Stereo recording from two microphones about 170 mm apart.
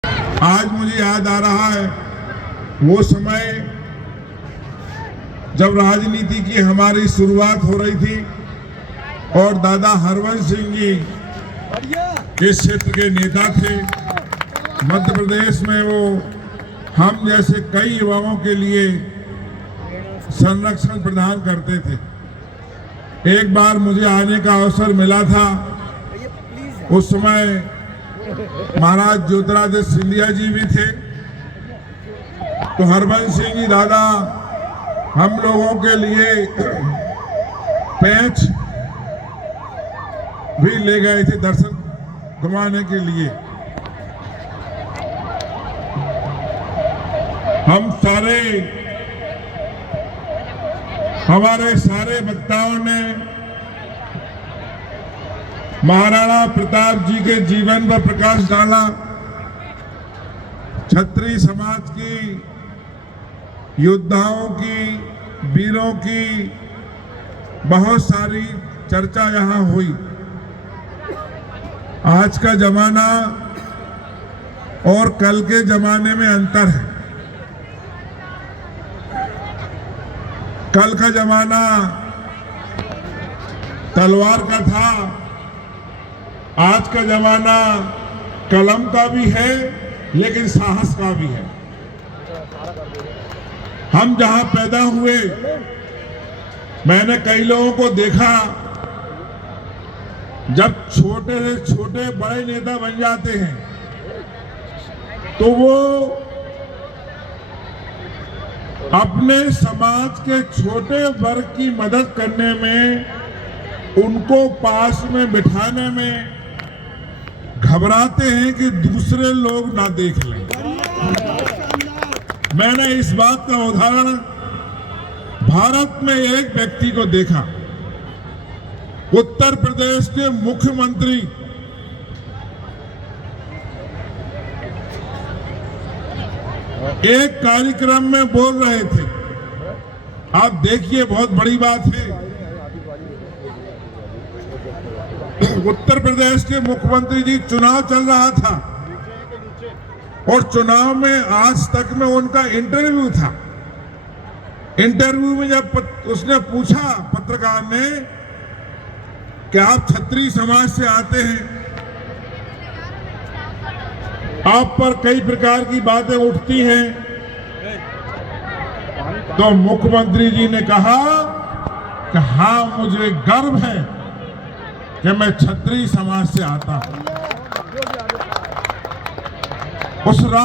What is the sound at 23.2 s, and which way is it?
A man's voice, 30° right (ahead or behind).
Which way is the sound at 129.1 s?
30° right (ahead or behind).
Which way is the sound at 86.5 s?
45° right (ahead or behind).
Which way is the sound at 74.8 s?
30° right (ahead or behind).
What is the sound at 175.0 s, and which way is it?
A man's voice, 35° right (ahead or behind).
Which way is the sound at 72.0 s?
30° right (ahead or behind).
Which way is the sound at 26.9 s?
25° right (ahead or behind).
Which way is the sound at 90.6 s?
45° right (ahead or behind).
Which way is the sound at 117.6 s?
25° right (ahead or behind).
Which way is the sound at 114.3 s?
35° right (ahead or behind).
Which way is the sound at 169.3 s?
40° right (ahead or behind).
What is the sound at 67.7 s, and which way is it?
A man's voice, 30° right (ahead or behind).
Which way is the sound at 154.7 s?
30° right (ahead or behind).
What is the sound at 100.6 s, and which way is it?
A man's voice, 30° right (ahead or behind).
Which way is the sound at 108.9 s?
35° right (ahead or behind).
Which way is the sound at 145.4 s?
35° right (ahead or behind).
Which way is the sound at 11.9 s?
45° right (ahead or behind).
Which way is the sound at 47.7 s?
45° right (ahead or behind).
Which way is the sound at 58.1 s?
30° right (ahead or behind).